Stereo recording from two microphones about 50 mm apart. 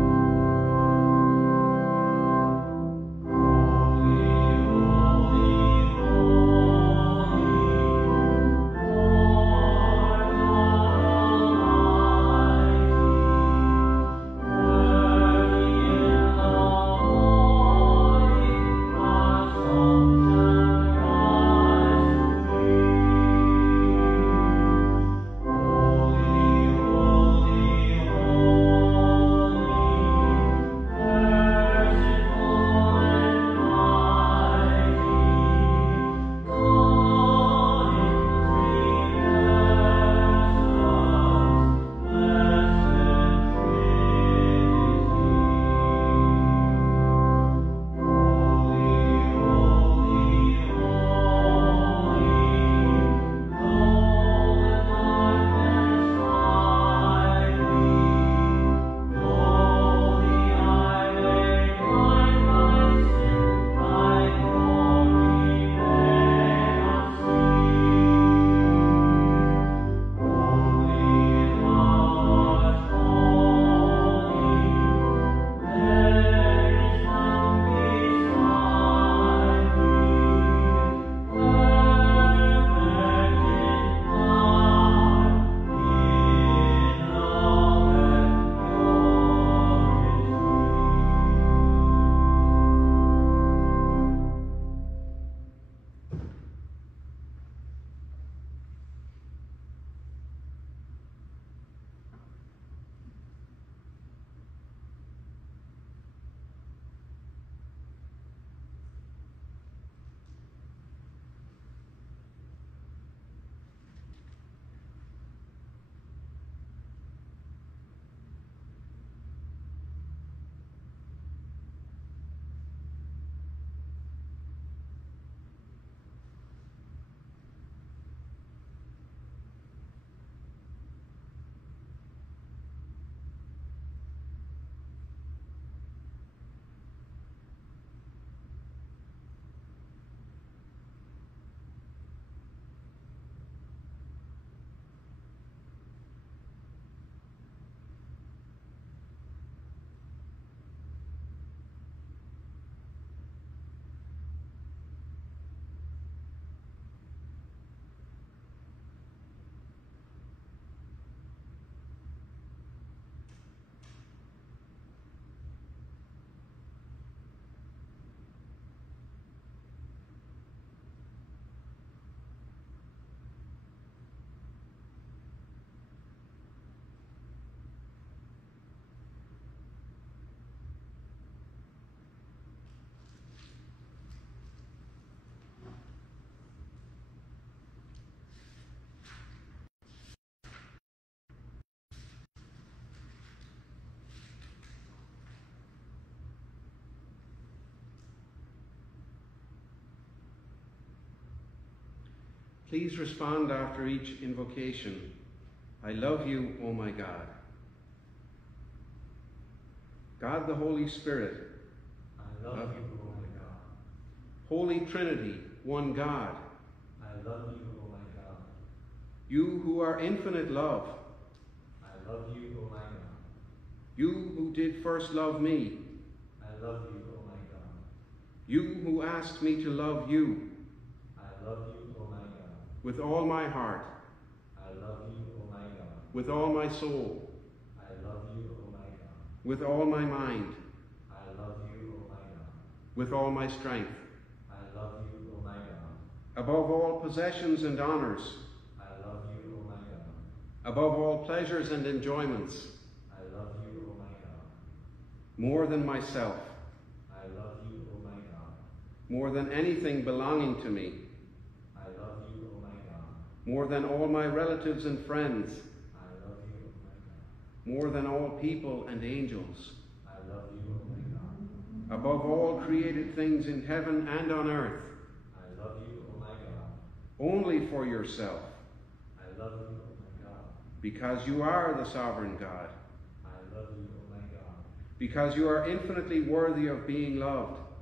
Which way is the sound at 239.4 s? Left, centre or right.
Centre.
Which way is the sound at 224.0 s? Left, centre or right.
Left.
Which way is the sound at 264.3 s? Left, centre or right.
Left.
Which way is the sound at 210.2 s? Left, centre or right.
Left.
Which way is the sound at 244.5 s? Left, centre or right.
Left.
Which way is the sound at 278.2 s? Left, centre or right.
Centre.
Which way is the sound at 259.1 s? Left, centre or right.
Left.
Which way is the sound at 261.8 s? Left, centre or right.
Left.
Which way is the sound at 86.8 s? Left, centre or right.
Left.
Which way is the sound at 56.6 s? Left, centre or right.
Left.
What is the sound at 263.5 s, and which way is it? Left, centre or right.
A man's voice, left.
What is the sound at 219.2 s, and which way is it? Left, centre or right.
A man's voice, left.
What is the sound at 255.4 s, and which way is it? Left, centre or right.
A man's voice, left.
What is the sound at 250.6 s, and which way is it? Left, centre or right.
A man's voice, left.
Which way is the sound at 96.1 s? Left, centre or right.
Left.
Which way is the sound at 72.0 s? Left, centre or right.
Left.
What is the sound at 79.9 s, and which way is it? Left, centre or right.
Music, left.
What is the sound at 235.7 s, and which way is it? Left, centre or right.
A man's voice, left.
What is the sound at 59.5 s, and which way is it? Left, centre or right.
Music, left.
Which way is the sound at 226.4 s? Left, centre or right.
Left.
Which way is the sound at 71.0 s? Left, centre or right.
Left.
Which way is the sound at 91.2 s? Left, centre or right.
Left.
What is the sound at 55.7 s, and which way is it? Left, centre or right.
Music, centre.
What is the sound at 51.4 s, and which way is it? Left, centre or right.
Music, left.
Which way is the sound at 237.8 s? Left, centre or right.
Left.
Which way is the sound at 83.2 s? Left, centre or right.
Left.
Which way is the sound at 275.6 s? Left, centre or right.
Left.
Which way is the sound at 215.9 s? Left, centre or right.
Left.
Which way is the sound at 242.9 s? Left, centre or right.
Left.